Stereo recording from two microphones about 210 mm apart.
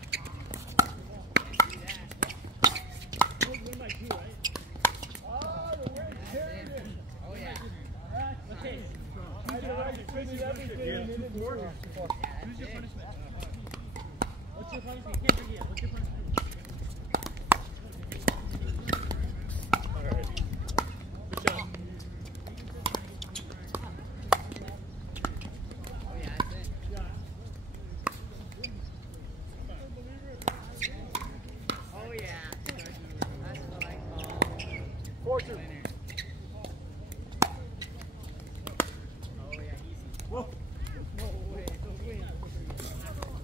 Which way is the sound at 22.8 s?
25° right (ahead or behind).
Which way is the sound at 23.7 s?
10° right (ahead or behind).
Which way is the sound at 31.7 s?
60° right (ahead or behind).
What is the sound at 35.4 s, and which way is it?
Basketball bounce, 50° right (ahead or behind).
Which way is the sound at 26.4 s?
25° right (ahead or behind).